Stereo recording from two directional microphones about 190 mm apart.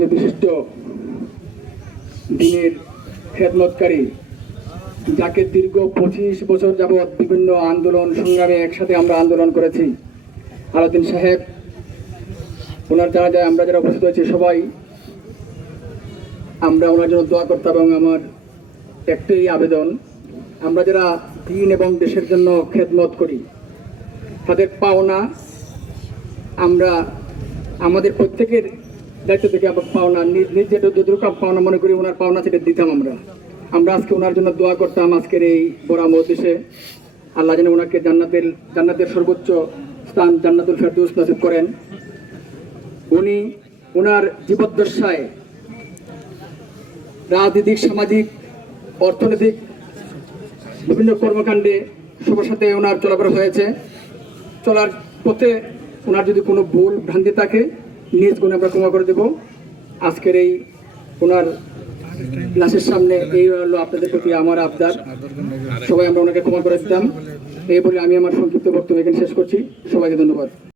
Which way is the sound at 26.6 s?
60° right (ahead or behind).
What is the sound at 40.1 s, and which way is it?
Speech, 55° right (ahead or behind).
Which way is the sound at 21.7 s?
45° right (ahead or behind).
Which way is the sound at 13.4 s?
45° right (ahead or behind).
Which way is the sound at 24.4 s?
55° right (ahead or behind).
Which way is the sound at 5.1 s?
55° right (ahead or behind).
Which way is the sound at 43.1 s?
55° right (ahead or behind).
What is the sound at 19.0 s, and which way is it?
Speech, 45° right (ahead or behind).